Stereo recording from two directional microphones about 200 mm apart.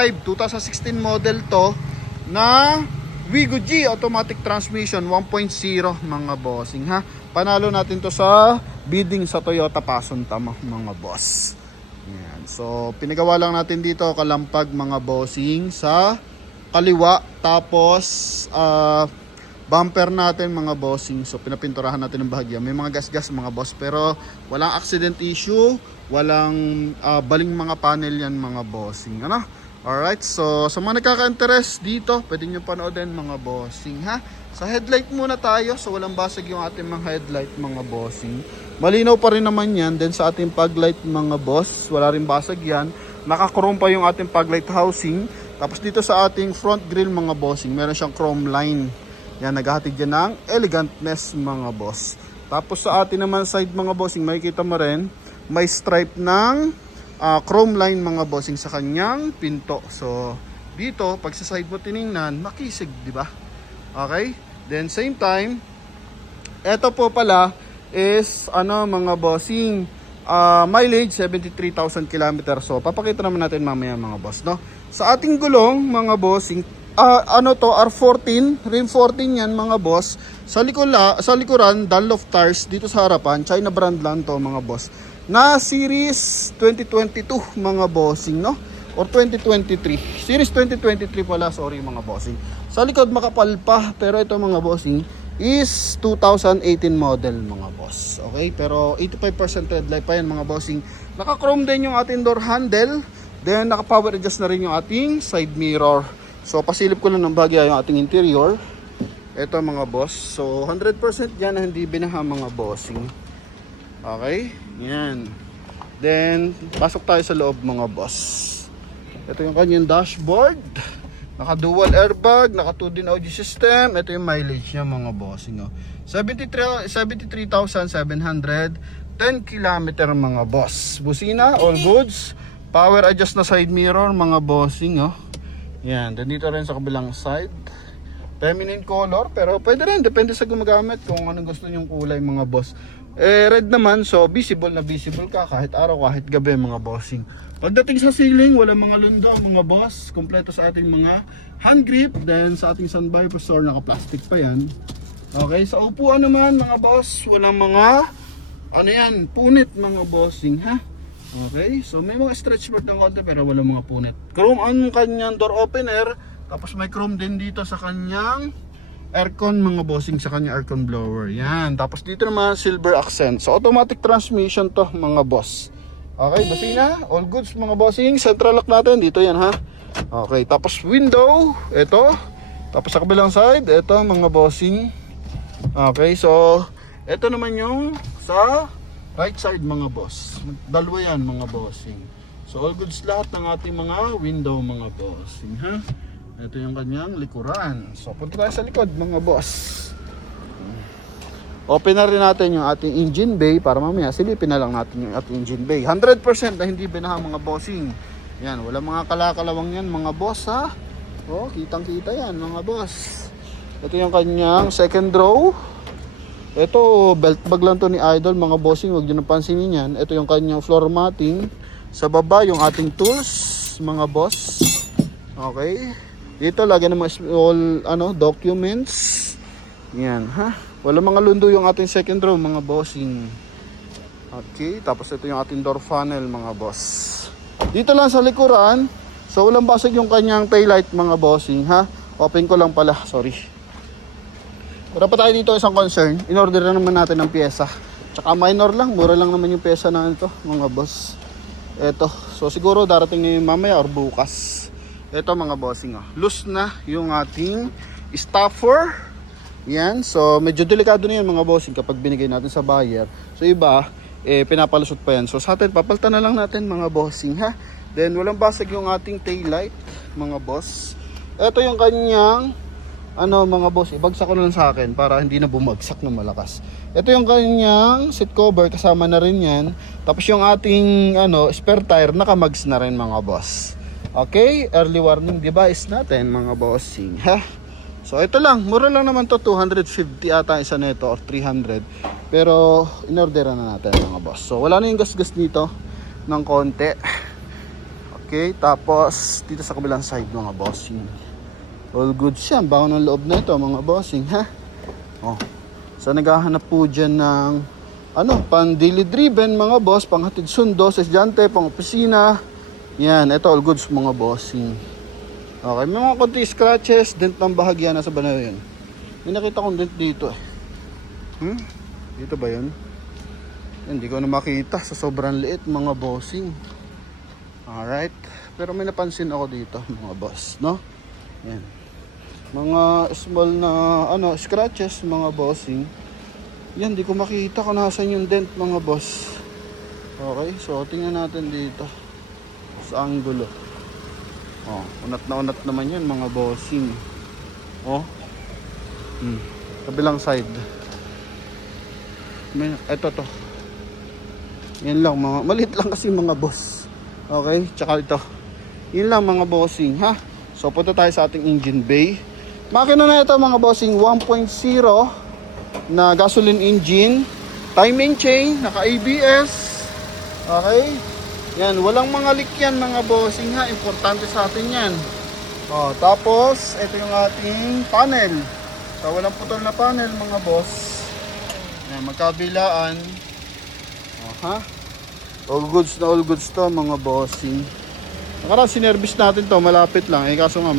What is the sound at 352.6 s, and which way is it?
Speech, 5° left (ahead or behind).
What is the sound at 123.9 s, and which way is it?
Speech, 25° right (ahead or behind).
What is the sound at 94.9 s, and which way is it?
A man's voice, 15° right (ahead or behind).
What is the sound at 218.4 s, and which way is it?
Speech, 65° right (ahead or behind).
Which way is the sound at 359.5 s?
45° right (ahead or behind).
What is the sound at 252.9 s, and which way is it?
A man's voice, 40° right (ahead or behind).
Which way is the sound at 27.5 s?
20° right (ahead or behind).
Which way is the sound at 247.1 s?
15° right (ahead or behind).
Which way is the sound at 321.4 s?
15° right (ahead or behind).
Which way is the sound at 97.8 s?
35° right (ahead or behind).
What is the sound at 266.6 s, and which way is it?
Speech, 15° right (ahead or behind).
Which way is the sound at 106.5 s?
20° right (ahead or behind).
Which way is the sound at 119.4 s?
55° right (ahead or behind).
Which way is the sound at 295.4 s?
10° right (ahead or behind).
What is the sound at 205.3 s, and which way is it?
Speech, 20° right (ahead or behind).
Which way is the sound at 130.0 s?
40° right (ahead or behind).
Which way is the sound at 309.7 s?
35° right (ahead or behind).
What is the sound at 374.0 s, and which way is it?
Speech, 5° right (ahead or behind).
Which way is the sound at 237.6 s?
40° right (ahead or behind).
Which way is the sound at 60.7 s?
5° right (ahead or behind).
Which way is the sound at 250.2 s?
60° right (ahead or behind).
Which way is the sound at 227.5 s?
25° left (ahead or behind).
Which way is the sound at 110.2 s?
Centre (ahead or behind).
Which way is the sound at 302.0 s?
35° right (ahead or behind).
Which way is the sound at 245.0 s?
40° right (ahead or behind).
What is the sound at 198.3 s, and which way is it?
Speech, 60° right (ahead or behind).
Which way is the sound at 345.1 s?
15° right (ahead or behind).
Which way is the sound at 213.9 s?
40° right (ahead or behind).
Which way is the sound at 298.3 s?
5° right (ahead or behind).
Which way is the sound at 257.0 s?
10° right (ahead or behind).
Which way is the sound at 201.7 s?
35° right (ahead or behind).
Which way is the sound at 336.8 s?
35° right (ahead or behind).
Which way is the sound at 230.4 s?
40° right (ahead or behind).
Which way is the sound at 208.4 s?
5° left (ahead or behind).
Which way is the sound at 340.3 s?
20° right (ahead or behind).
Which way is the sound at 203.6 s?
20° left (ahead or behind).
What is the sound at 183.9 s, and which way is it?
Speech, 60° right (ahead or behind).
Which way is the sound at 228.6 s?
5° right (ahead or behind).